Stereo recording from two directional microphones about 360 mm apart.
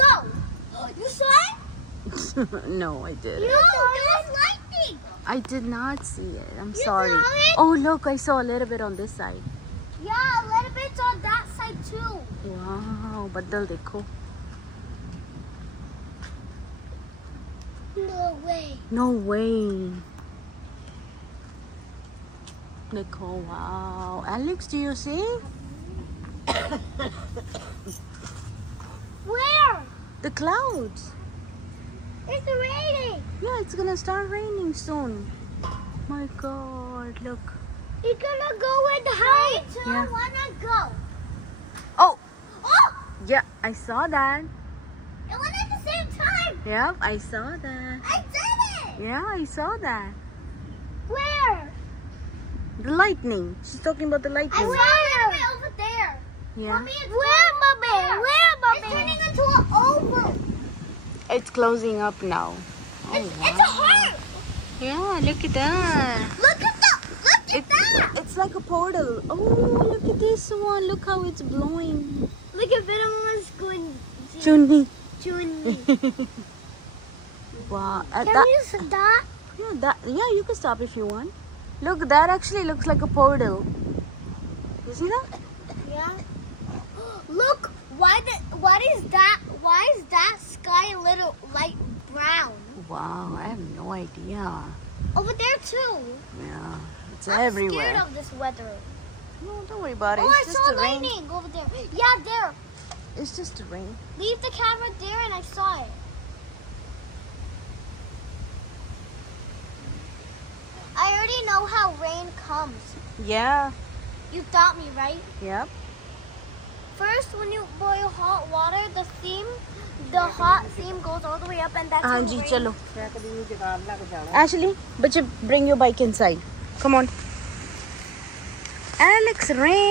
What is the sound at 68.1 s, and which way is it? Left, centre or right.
Speech, centre.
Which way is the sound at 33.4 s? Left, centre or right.
Centre.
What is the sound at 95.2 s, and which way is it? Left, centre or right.
Speech, centre.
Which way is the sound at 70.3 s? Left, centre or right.
Centre.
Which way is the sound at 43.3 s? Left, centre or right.
Centre.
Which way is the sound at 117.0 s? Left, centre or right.
Right.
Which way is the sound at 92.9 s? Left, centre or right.
Centre.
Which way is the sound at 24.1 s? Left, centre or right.
Centre.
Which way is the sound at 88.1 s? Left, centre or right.
Centre.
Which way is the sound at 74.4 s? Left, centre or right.
Centre.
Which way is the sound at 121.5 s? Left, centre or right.
Centre.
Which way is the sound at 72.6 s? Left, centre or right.
Centre.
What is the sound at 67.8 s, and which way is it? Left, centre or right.
Children playing, left.